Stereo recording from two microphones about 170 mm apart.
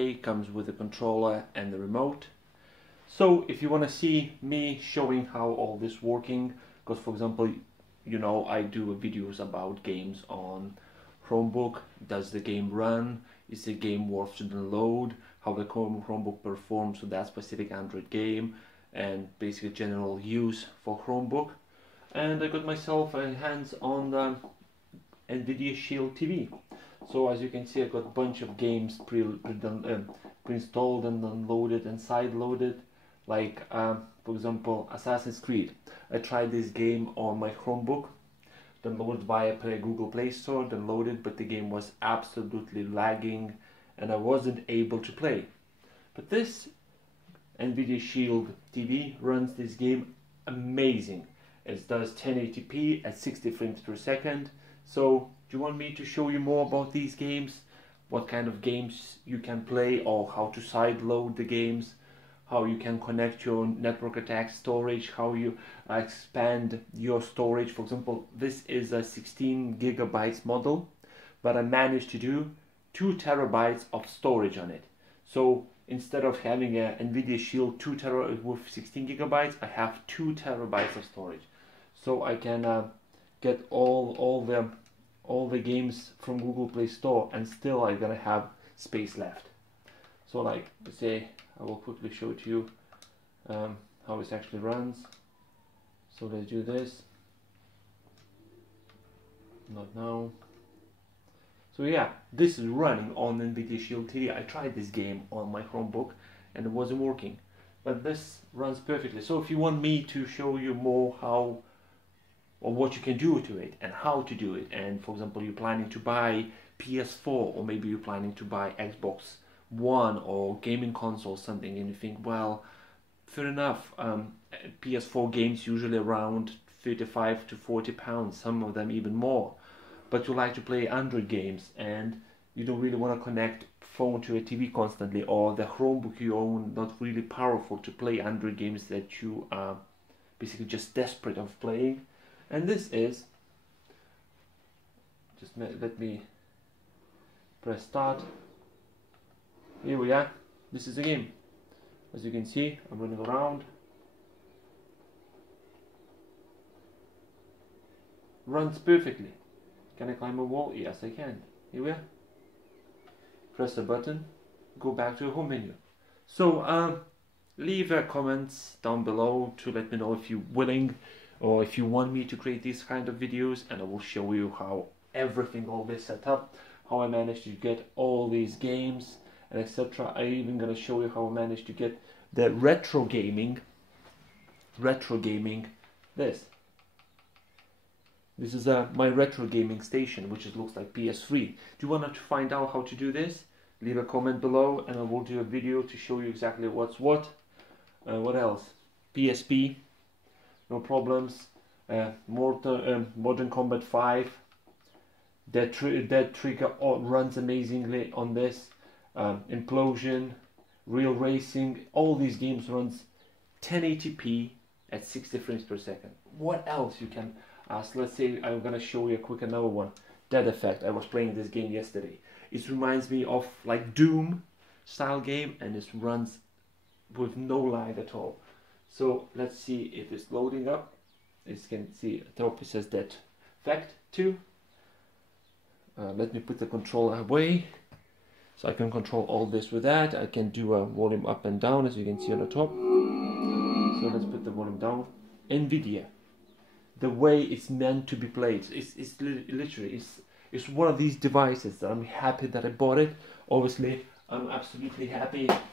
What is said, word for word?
It comes with the controller and the remote. So if you want to see me showing how all this working, because for example, you know, I do videos about games on Chromebook. Does the game run? Is the game worth to download? How the Chromebook performs with that specific Android game, and basically general use for Chromebook. And I got myself a hands on the NVIDIA Shield T V. So as you can see, I got a bunch of games pre pre-installed and unloaded and side-loaded. Like, um, for example, Assassin's Creed. I tried this game on my Chromebook, downloaded via Google Play Store, downloaded, but the game was absolutely lagging and I wasn't able to play. But this NVIDIA Shield T V runs this game amazing. It does ten eighty p at sixty frames per second. So, do you want me to show you more about these games? What kind of games you can play, or how to side load the games? How you can connect your network attached storage, how you uh, expand your storage. For example, this is a sixteen gigabytes model, but I managed to do two terabytes of storage on it. So instead of having a NVIDIA Shield two terabytes with sixteen gigabytes, I have two terabytes of storage. So I can uh, get all all the all the games from Google Play Store, and still I'm gonna have space left. So like, let's say, I will quickly show to you um, how it actually runs. So let's do this. Not now. So yeah, this is running on NVIDIA Shield T V. I tried this game on my Chromebook and it wasn't working, but this runs perfectly. So if you want me to show you more how or what you can do to it and how to do it, and for example you're planning to buy P S four, or maybe you're planning to buy Xbox One or gaming console, something, and you think, well, fair enough, um, P S four games usually around thirty-five to forty pounds, some of them even more, but you like to play Android games and you don't really want to connect phone to a T V constantly, or the Chromebook you own not really powerful to play Android games that you are basically just desperate of playing. And this is, just let me press start. Here we are. This is the game. As you can see, I'm running around. Runs perfectly. Can I climb a wall? Yes, I can. Here we are. Press a button. Go back to the home menu. So, um, leave uh, comments down below to let me know if you're willing, or if you want me to create these kind of videos, and I will show you how everything all this set up, how I managed to get all these games, and et cetera. I'm even gonna show you how I managed to get the retro gaming, retro gaming, this. This is uh, my retro gaming station, which is, looks like P S three. Do you want to find out how to do this? Leave a comment below and I will do a video to show you exactly what's what. Uh, what else? P S P. No problems. Uh, Mortal, um, Modern Combat five. Dead, tri Dead Trigger runs amazingly on this. Um, Implosion, Real Racing, all these games runs ten eighty p at sixty frames per second. What else you can ask? Let's say I'm gonna show you a quick another one. Dead Effect. I was playing this game yesterday. It reminds me of like Doom style game, and it runs with no lag at all. So let's see if it's loading up. As you can see at the top it says Dead Effect two. Uh, let me put the controller away so I can control all this with that. I can do a volume up and down, as you can see on the top. So let's put the volume down. NVIDIA, the way it's meant to be played. It's, it's literally it's, it's one of these devices that I'm happy that I bought it. Obviously I'm absolutely happy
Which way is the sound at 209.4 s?
25° right (ahead or behind).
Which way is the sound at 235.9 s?
25° right (ahead or behind).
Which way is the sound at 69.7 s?
20° right (ahead or behind).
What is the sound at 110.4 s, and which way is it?
Speech, 5° right (ahead or behind).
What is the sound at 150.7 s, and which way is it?
Speech, 30° right (ahead or behind).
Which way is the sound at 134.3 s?
5° right (ahead or behind).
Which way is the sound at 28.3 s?
25° right (ahead or behind).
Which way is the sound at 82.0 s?
20° right (ahead or behind).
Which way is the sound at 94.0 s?
25° right (ahead or behind).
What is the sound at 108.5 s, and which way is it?
Speech, 25° right (ahead or behind).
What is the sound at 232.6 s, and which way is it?
Speech, 40° right (ahead or behind).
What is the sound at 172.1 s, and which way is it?
Speech, 5° left (ahead or behind).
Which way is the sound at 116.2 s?
10° right (ahead or behind).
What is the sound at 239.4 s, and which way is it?
Speech, 30° right (ahead or behind).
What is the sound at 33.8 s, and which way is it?
Speech, 20° right (ahead or behind).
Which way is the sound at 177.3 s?
30° right (ahead or behind).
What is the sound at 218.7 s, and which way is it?
Speech, 30° right (ahead or behind).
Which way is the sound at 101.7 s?
25° right (ahead or behind).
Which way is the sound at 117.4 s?
Centre (ahead or behind).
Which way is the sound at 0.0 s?
Centre (ahead or behind).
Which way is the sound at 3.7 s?
25° right (ahead or behind).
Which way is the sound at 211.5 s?
20° right (ahead or behind).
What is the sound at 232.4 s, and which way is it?
Speech, 40° right (ahead or behind).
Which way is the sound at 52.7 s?
20° right (ahead or behind).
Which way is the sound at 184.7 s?
15° right (ahead or behind).